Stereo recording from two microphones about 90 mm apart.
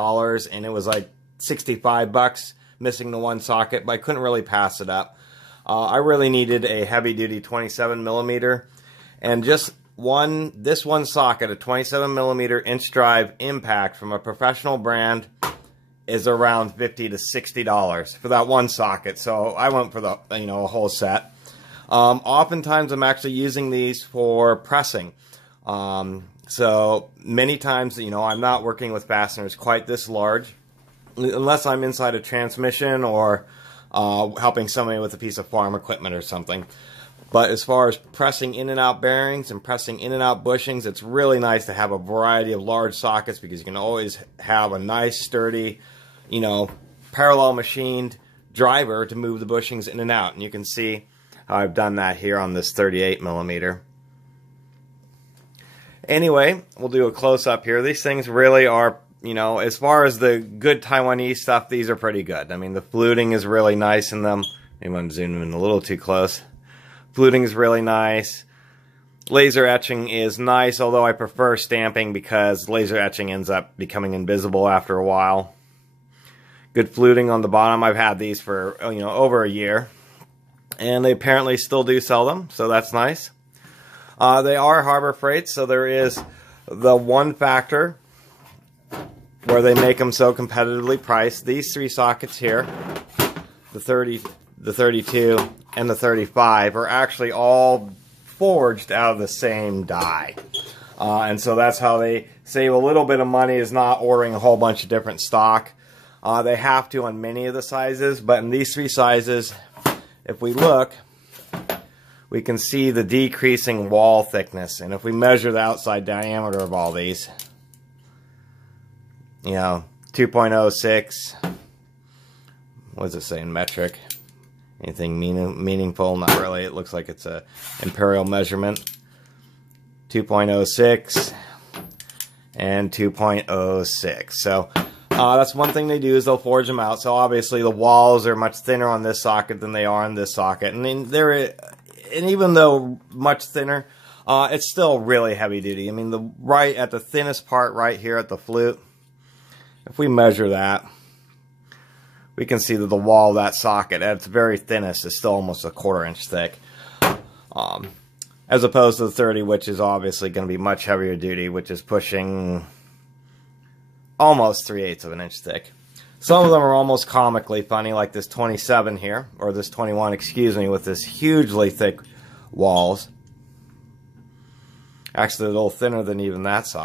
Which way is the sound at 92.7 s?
Centre (ahead or behind).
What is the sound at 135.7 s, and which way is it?
Speech, 55° right (ahead or behind).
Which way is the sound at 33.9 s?
50° right (ahead or behind).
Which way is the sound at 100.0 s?
50° right (ahead or behind).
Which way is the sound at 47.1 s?
45° right (ahead or behind).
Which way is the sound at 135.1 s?
75° right (ahead or behind).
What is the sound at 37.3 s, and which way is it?
Speech, 50° right (ahead or behind).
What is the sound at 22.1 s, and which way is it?
Speech, 55° right (ahead or behind).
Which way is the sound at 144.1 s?
90° right.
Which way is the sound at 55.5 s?
30° right (ahead or behind).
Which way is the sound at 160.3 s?
35° right (ahead or behind).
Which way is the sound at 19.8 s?
50° right (ahead or behind).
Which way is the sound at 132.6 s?
35° right (ahead or behind).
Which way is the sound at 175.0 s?
40° right (ahead or behind).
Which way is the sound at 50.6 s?
30° right (ahead or behind).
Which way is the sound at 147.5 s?
35° right (ahead or behind).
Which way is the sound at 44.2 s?
55° right (ahead or behind).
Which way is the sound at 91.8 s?
60° right (ahead or behind).